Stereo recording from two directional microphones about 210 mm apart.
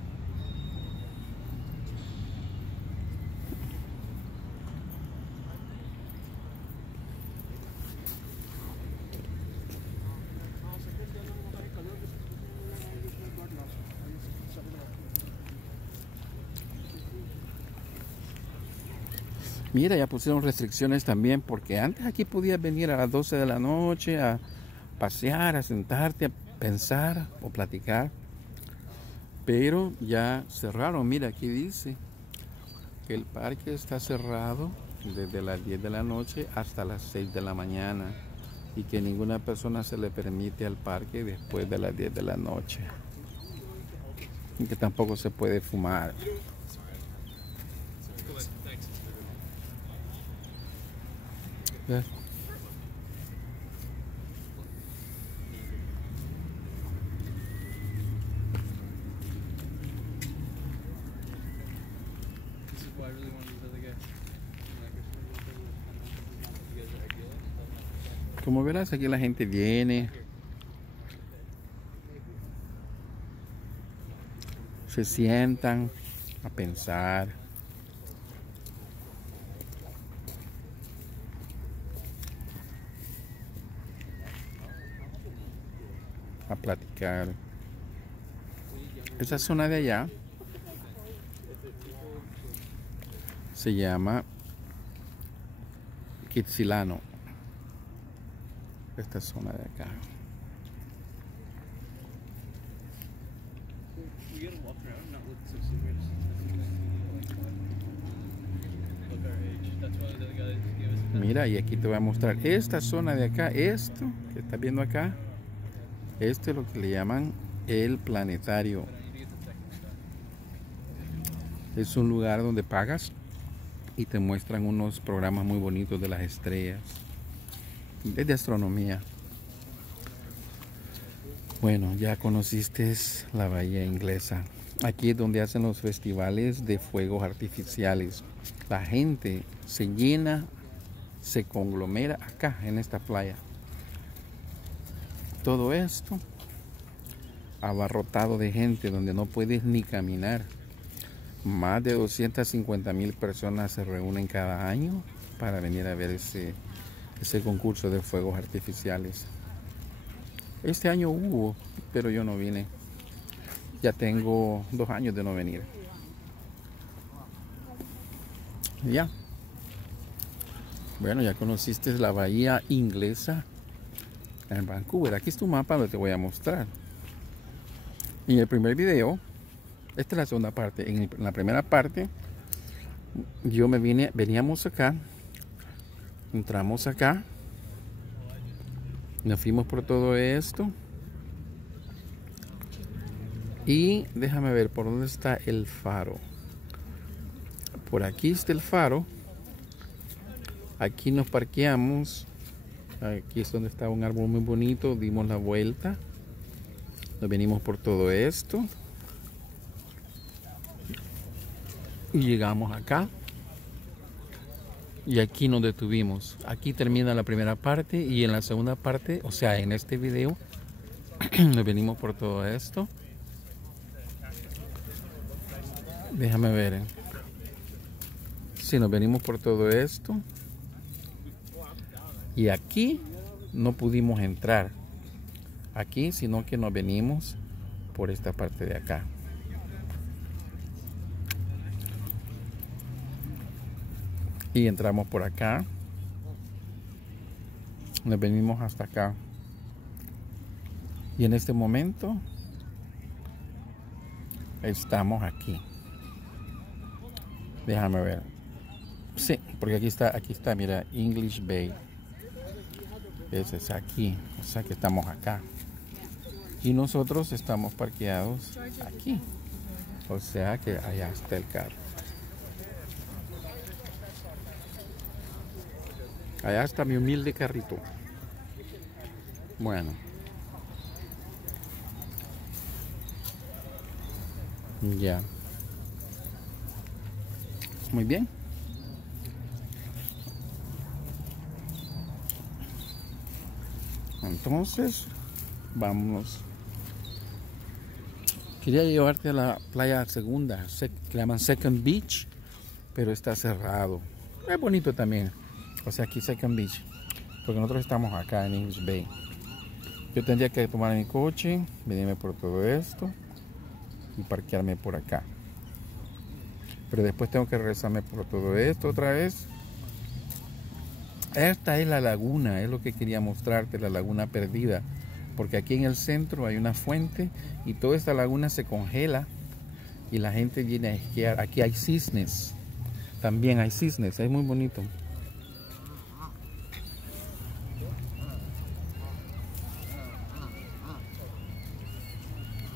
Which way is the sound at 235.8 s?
5° left (ahead or behind).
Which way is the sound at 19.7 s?
15° left (ahead or behind).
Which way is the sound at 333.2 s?
5° right (ahead or behind).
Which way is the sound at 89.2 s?
Centre (ahead or behind).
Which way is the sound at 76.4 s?
10° left (ahead or behind).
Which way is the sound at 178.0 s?
15° left (ahead or behind).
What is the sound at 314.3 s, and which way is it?
Speech, 10° left (ahead or behind).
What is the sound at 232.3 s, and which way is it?
Speech, 5° left (ahead or behind).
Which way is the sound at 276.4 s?
Centre (ahead or behind).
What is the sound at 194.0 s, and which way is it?
Speech, 5° left (ahead or behind).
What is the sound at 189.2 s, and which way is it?
Speech, 5° left (ahead or behind).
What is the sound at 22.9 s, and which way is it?
Speech, 10° left (ahead or behind).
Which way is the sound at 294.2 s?
10° left (ahead or behind).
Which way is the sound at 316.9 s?
10° left (ahead or behind).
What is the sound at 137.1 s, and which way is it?
Speech, centre (ahead or behind).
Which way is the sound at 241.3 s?
5° left (ahead or behind).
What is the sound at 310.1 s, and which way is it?
Speech, 10° left (ahead or behind).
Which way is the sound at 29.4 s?
10° left (ahead or behind).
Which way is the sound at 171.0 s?
20° left (ahead or behind).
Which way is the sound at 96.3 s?
Centre (ahead or behind).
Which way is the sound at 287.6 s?
Centre (ahead or behind).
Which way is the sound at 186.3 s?
10° left (ahead or behind).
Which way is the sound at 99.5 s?
5° right (ahead or behind).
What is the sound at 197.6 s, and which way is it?
Speech, 5° left (ahead or behind).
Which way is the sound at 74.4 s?
Centre (ahead or behind).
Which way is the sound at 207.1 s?
Centre (ahead or behind).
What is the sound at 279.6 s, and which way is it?
Speech, centre (ahead or behind).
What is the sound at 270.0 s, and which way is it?
Speech, centre (ahead or behind).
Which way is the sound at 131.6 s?
10° left (ahead or behind).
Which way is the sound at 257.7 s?
10° left (ahead or behind).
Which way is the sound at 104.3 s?
40° right (ahead or behind).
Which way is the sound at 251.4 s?
10° left (ahead or behind).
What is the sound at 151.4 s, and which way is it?
Speech, 10° left (ahead or behind).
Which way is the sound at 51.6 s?
25° left (ahead or behind).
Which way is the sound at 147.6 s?
5° left (ahead or behind).